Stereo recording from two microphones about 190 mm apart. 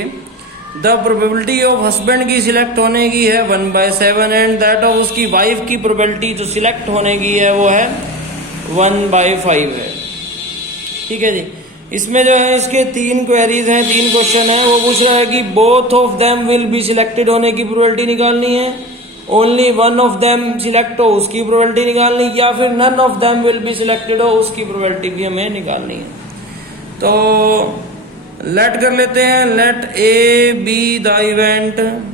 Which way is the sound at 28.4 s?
55° right (ahead or behind).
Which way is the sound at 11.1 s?
45° right (ahead or behind).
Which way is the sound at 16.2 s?
30° right (ahead or behind).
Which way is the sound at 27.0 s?
55° right (ahead or behind).